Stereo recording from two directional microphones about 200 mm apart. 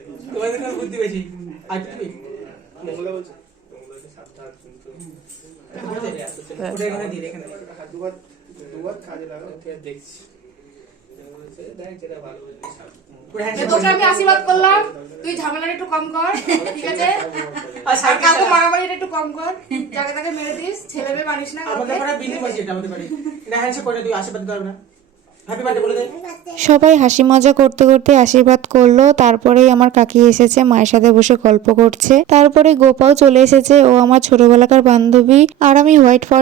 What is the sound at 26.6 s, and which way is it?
Speech, 35° right (ahead or behind).